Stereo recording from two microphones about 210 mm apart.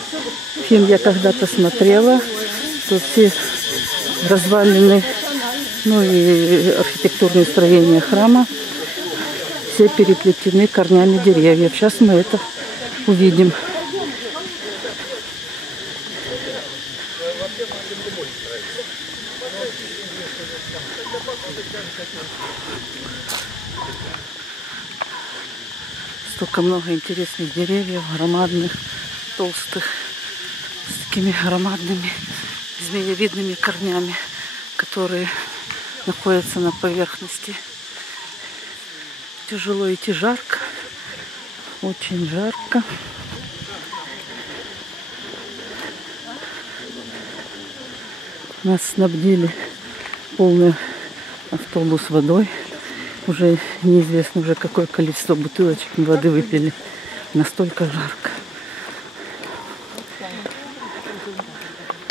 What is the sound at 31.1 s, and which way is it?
Speech, 10° right (ahead or behind).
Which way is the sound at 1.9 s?
20° right (ahead or behind).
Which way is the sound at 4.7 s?
20° right (ahead or behind).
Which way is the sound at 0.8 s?
15° right (ahead or behind).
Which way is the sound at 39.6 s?
10° right (ahead or behind).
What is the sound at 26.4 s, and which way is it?
Speech, 15° right (ahead or behind).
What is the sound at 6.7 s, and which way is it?
Speech, 15° right (ahead or behind).